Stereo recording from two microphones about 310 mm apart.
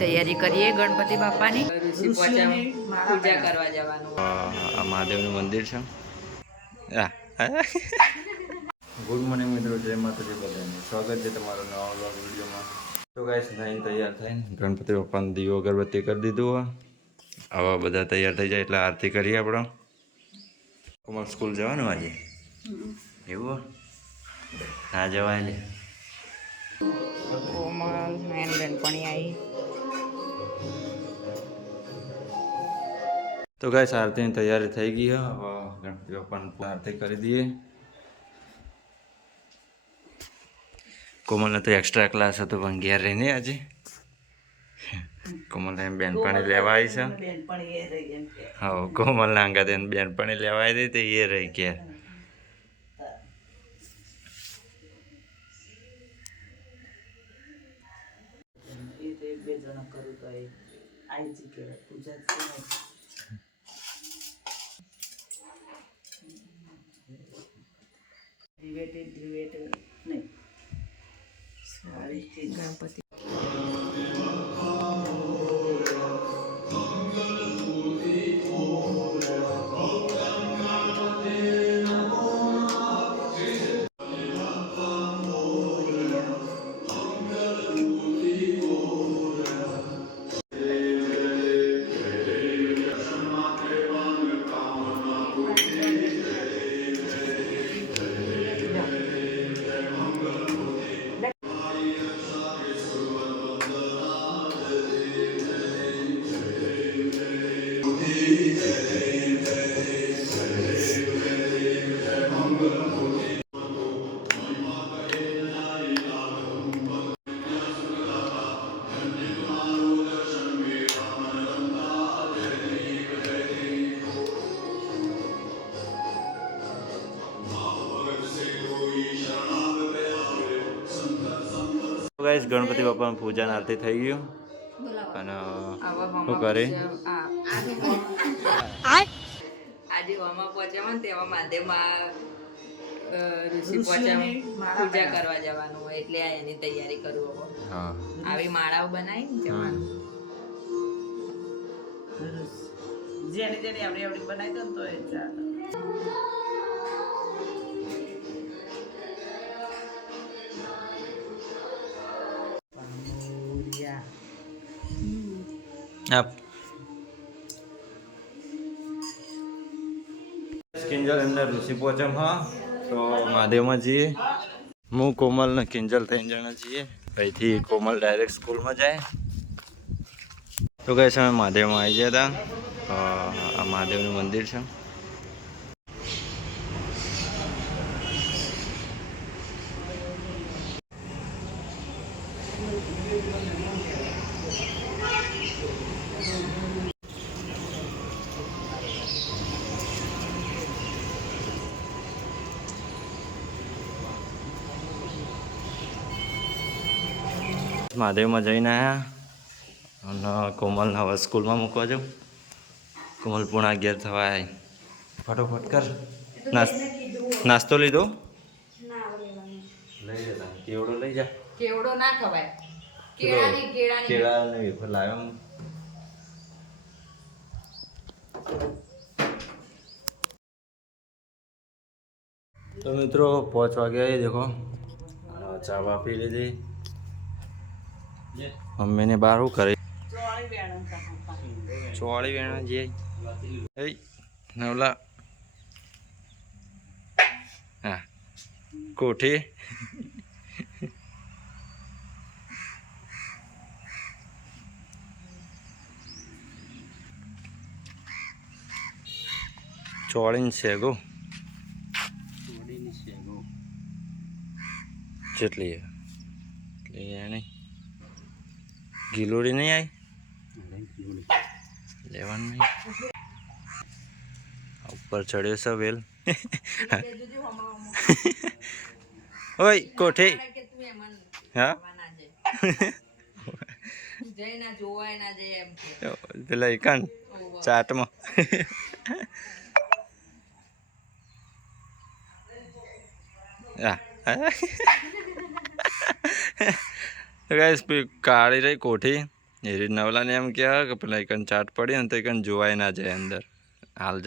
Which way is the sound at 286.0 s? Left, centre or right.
Centre.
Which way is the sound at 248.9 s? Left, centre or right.
Centre.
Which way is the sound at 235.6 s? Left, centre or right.
Centre.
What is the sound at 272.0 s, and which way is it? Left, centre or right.
Speech, centre.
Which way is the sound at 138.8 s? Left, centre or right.
Centre.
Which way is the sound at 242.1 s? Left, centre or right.
Centre.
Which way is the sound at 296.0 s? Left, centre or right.
Centre.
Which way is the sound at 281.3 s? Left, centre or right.
Centre.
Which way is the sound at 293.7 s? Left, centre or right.
Centre.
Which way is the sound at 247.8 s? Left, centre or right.
Centre.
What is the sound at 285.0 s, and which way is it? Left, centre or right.
Speech, left.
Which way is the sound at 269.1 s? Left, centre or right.
Centre.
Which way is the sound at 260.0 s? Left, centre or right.
Centre.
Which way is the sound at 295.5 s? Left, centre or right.
Centre.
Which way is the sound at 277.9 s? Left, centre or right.
Centre.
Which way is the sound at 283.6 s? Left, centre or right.
Centre.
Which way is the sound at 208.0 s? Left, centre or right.
Centre.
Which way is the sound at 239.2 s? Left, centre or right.
Centre.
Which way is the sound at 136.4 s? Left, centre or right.
Centre.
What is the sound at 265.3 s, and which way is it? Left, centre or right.
Speech, centre.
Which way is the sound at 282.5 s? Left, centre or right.
Centre.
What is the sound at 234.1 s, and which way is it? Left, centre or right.
Speech, centre.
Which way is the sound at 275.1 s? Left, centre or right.
Centre.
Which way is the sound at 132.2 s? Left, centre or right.
Centre.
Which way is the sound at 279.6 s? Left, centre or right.
Centre.